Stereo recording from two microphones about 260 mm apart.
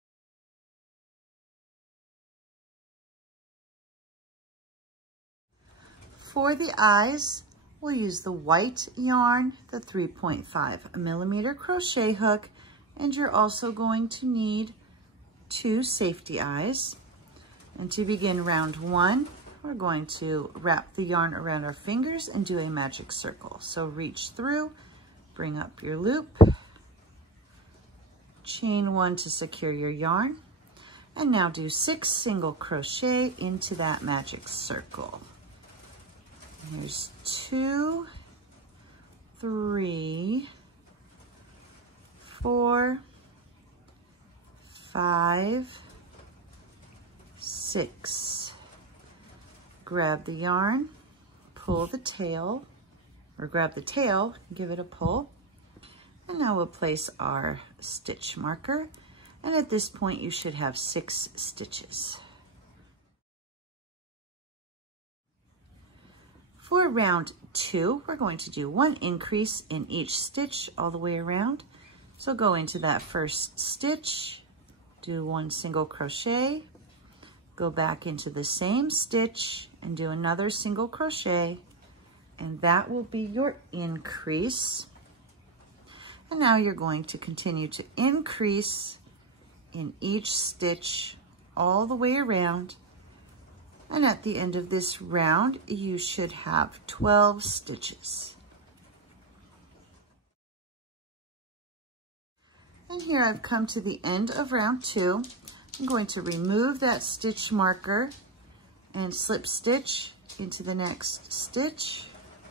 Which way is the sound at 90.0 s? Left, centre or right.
Right.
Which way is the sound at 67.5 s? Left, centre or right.
Right.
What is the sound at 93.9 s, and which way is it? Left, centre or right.
A woman's voice, right.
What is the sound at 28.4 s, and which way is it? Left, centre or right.
A woman's voice, centre.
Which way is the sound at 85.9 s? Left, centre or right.
Centre.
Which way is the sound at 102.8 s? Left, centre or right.
Centre.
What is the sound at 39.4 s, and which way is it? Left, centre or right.
A woman's voice, centre.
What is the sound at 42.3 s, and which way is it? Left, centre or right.
Speech, centre.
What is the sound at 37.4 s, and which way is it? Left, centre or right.
A woman's voice, right.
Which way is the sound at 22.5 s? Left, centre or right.
Centre.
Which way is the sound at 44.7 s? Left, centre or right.
Centre.